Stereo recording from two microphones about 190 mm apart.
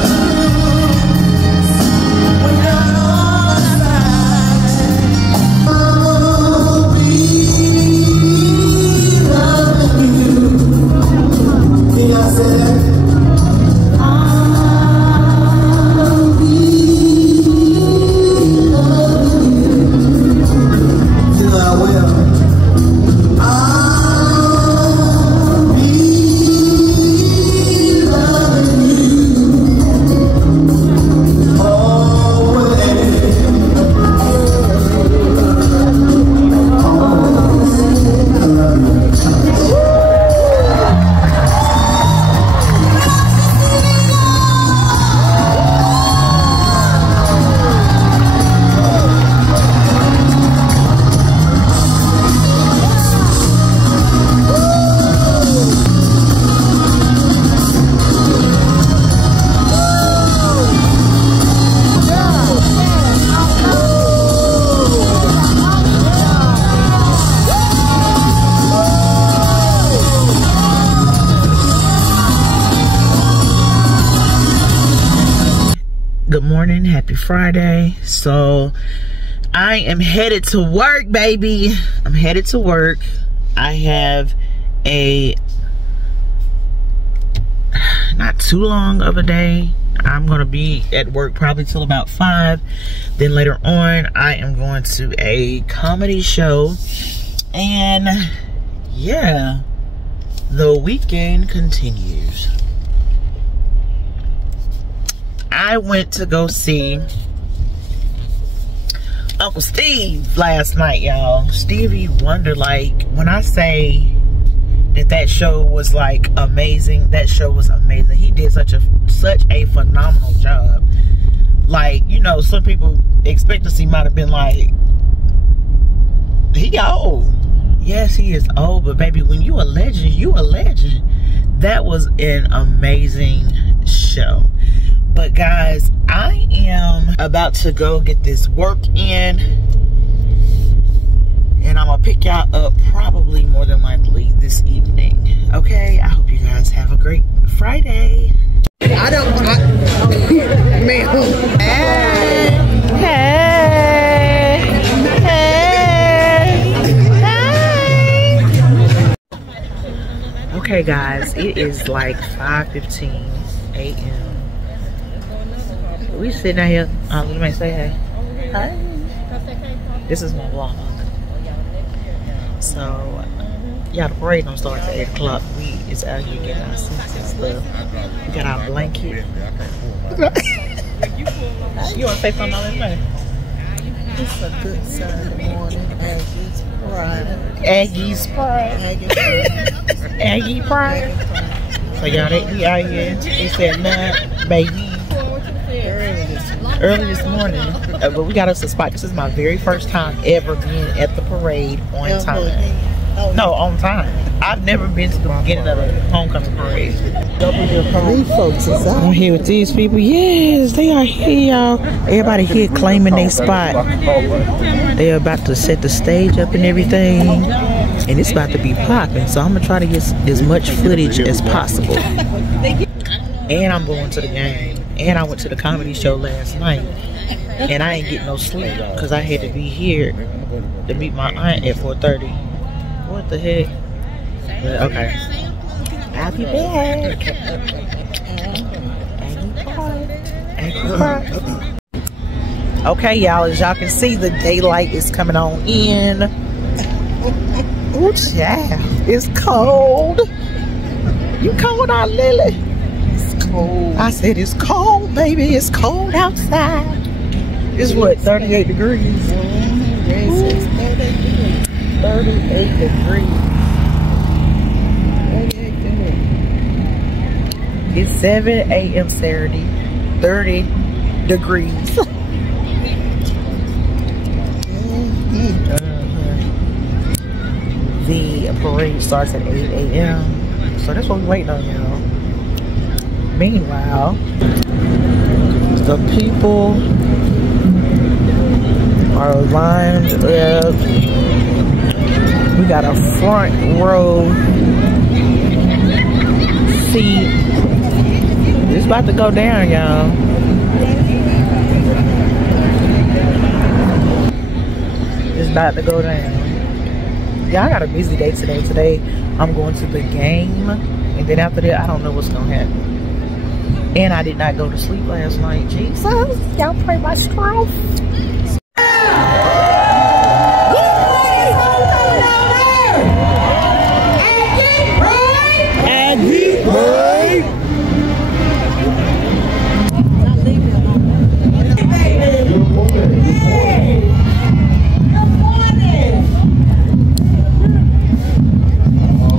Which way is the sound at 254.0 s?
Centre (ahead or behind).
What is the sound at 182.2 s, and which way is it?
Speech, centre (ahead or behind).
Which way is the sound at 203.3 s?
Centre (ahead or behind).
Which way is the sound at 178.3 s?
5° right (ahead or behind).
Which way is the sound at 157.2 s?
5° left (ahead or behind).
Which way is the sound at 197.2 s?
65° right (ahead or behind).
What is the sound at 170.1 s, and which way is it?
Speech, centre (ahead or behind).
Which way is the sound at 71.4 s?
25° right (ahead or behind).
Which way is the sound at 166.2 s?
5° right (ahead or behind).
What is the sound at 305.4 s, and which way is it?
Speech, 10° right (ahead or behind).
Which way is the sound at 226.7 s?
Centre (ahead or behind).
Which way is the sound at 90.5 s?
Centre (ahead or behind).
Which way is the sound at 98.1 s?
5° right (ahead or behind).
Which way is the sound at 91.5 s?
10° right (ahead or behind).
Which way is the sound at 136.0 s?
10° right (ahead or behind).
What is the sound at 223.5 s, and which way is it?
Speech, 5° right (ahead or behind).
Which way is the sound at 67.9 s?
25° right (ahead or behind).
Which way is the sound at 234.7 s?
10° right (ahead or behind).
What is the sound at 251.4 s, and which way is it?
Speech, 5° left (ahead or behind).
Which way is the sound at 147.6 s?
10° right (ahead or behind).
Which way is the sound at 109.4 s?
10° right (ahead or behind).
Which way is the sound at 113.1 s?
15° right (ahead or behind).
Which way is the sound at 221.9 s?
50° right (ahead or behind).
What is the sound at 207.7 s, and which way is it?
Speech, 45° right (ahead or behind).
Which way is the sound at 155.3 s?
Centre (ahead or behind).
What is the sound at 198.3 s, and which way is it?
Speech, centre (ahead or behind).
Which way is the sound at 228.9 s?
Centre (ahead or behind).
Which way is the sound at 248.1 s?
15° right (ahead or behind).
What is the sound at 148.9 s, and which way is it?
Speech, 55° left (ahead or behind).